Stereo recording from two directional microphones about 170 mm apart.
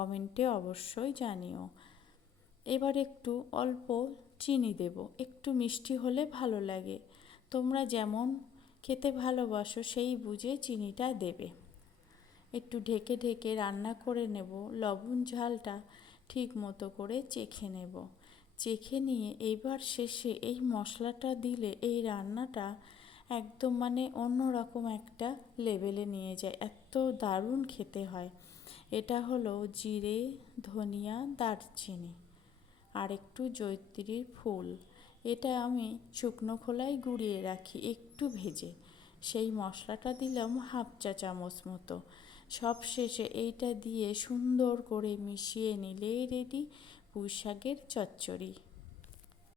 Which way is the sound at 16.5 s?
25° left (ahead or behind).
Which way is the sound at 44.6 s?
25° left (ahead or behind).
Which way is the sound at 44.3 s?
15° left (ahead or behind).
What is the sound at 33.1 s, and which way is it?
A woman's voice, 30° left (ahead or behind).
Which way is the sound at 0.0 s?
35° left (ahead or behind).